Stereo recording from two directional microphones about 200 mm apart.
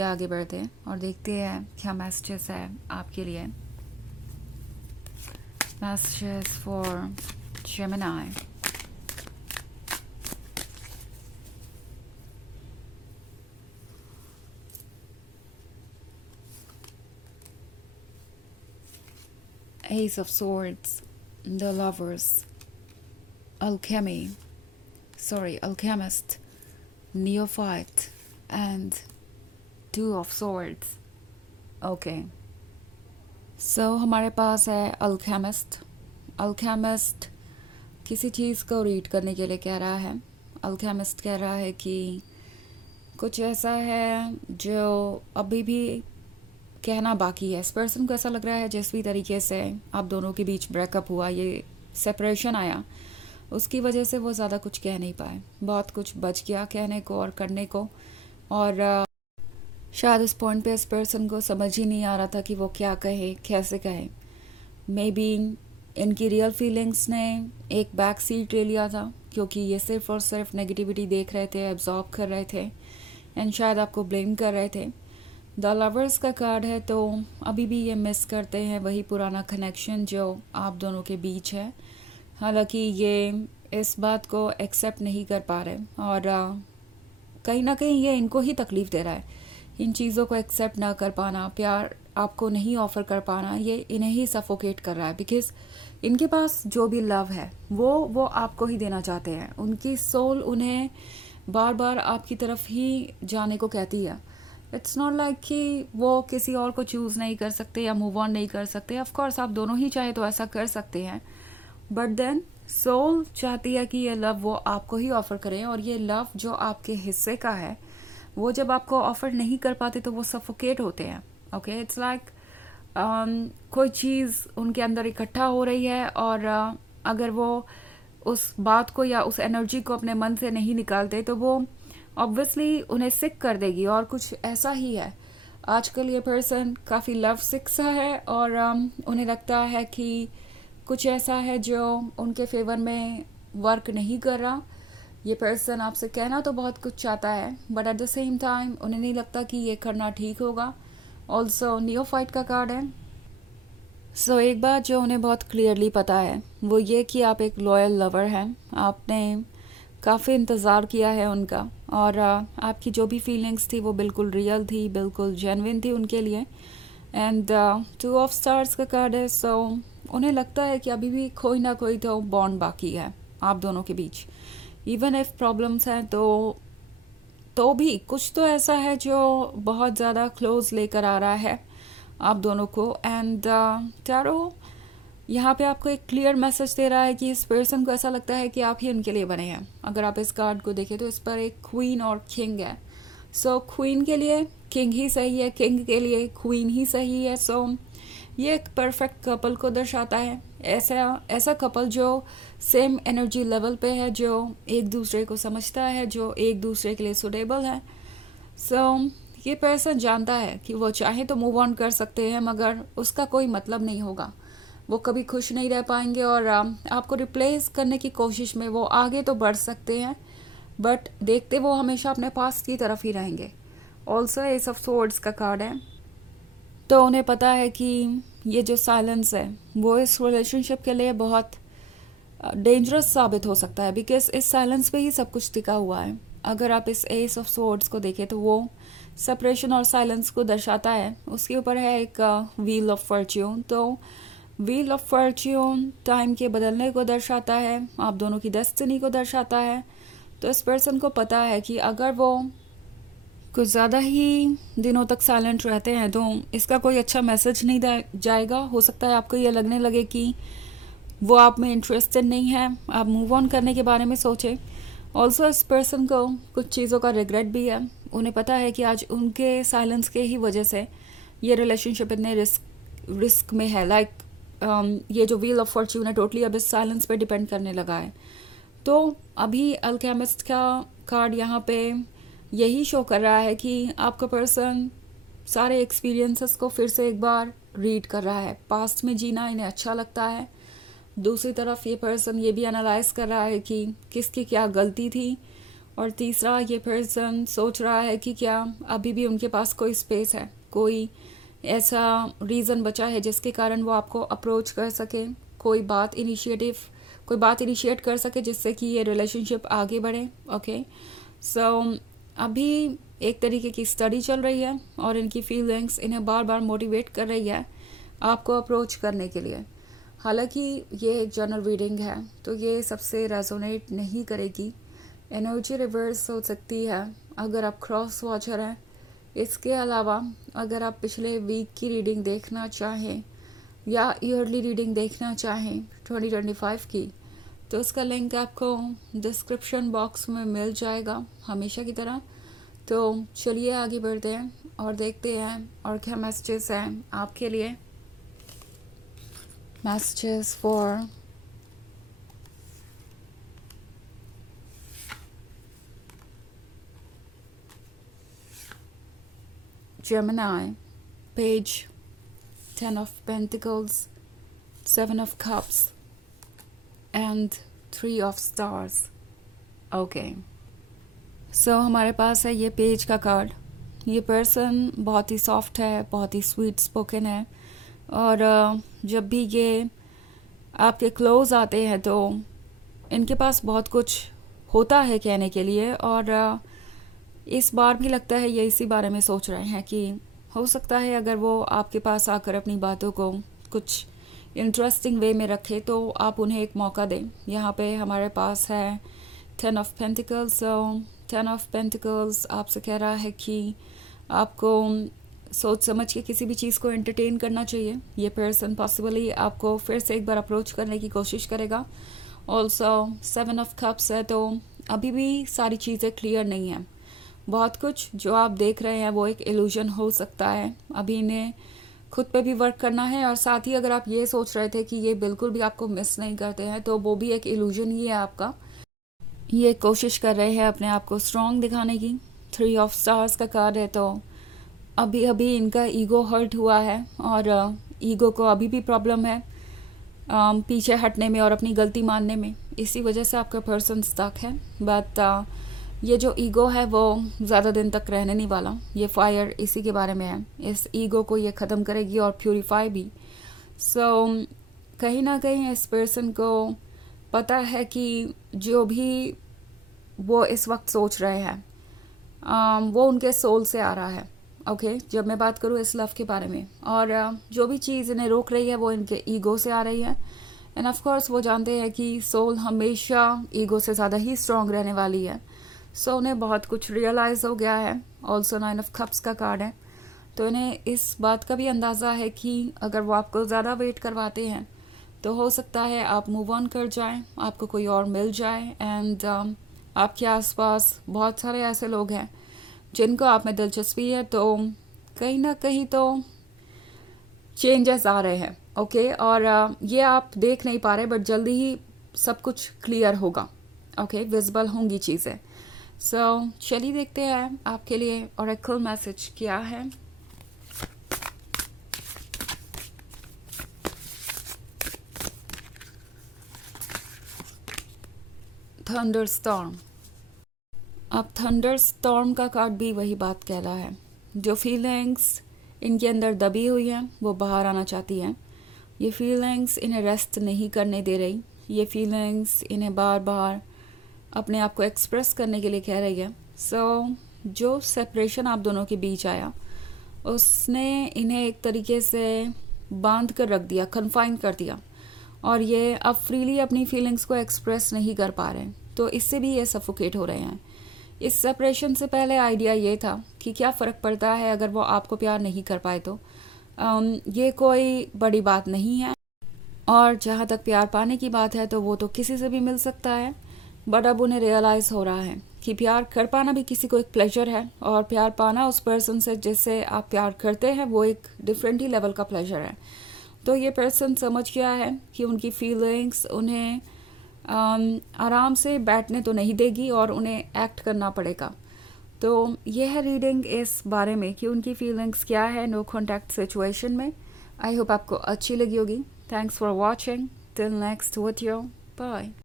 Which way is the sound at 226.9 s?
30° right (ahead or behind).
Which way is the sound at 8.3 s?
5° left (ahead or behind).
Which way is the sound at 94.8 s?
25° right (ahead or behind).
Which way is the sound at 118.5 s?
15° right (ahead or behind).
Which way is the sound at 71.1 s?
30° right (ahead or behind).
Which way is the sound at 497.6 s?
25° right (ahead or behind).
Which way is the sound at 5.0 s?
10° left (ahead or behind).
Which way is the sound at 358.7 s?
Centre (ahead or behind).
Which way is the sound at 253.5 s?
40° right (ahead or behind).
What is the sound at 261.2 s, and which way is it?
A woman's voice, 35° right (ahead or behind).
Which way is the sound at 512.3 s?
15° right (ahead or behind).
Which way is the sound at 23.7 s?
40° left (ahead or behind).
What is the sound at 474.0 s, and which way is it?
A woman's voice, 15° right (ahead or behind).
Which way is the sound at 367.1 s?
25° right (ahead or behind).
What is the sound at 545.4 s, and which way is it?
A woman's voice, 25° right (ahead or behind).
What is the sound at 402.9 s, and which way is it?
A woman's voice, 30° right (ahead or behind).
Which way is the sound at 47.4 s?
25° right (ahead or behind).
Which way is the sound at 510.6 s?
5° left (ahead or behind).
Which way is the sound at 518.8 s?
Centre (ahead or behind).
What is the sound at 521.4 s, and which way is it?
A woman's voice, 30° right (ahead or behind).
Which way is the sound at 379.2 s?
35° right (ahead or behind).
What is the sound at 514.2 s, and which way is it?
Shuffling cards, 10° right (ahead or behind).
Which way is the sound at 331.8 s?
20° right (ahead or behind).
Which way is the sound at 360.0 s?
15° right (ahead or behind).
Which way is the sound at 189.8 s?
30° right (ahead or behind).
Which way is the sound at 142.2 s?
20° right (ahead or behind).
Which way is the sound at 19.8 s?
35° left (ahead or behind).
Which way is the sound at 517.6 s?
5° left (ahead or behind).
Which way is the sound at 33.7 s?
35° right (ahead or behind).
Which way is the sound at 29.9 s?
20° left (ahead or behind).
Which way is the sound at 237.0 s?
35° right (ahead or behind).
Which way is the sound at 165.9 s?
30° right (ahead or behind).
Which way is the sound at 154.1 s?
30° right (ahead or behind).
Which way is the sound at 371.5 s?
35° right (ahead or behind).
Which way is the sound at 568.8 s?
30° right (ahead or behind).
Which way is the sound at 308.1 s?
25° right (ahead or behind).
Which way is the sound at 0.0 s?
15° right (ahead or behind).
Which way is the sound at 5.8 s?
5° right (ahead or behind).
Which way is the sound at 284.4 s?
30° right (ahead or behind).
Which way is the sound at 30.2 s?
5° left (ahead or behind).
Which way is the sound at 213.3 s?
25° right (ahead or behind).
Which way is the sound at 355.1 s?
Centre (ahead or behind).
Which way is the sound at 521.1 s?
25° right (ahead or behind).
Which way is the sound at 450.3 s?
25° right (ahead or behind).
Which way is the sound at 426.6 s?
25° right (ahead or behind).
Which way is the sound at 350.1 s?
20° left (ahead or behind).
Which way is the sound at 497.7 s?
20° right (ahead or behind).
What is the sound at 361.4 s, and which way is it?
A woman's voice, 30° right (ahead or behind).